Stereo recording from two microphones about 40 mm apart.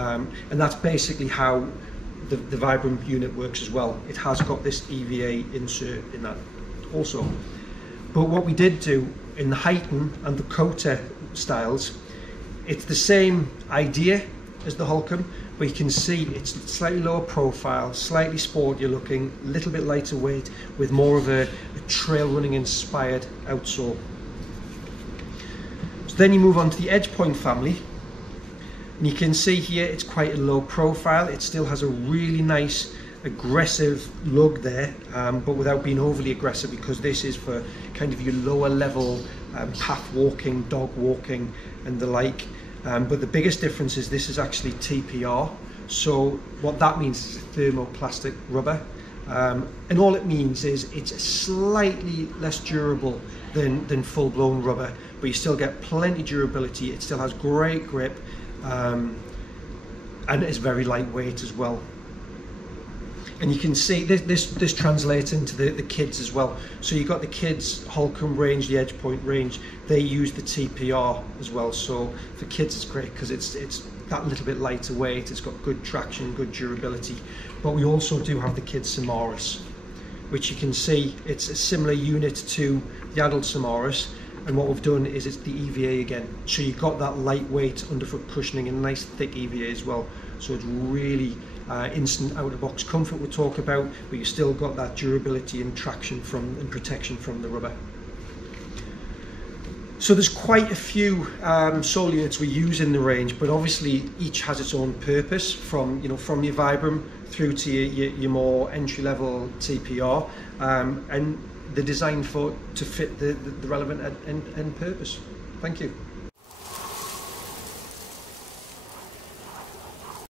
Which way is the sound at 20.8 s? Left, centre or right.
Centre.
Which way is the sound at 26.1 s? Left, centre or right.
Left.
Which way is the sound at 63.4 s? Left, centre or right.
Centre.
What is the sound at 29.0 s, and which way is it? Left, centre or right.
Speech, centre.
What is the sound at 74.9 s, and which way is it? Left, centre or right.
Speech, left.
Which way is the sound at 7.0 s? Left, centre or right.
Centre.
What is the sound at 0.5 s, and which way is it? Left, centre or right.
A man's voice, centre.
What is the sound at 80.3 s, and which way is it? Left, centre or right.
Speech, centre.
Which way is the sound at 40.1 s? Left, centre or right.
Centre.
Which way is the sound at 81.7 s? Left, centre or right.
Left.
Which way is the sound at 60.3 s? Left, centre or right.
Left.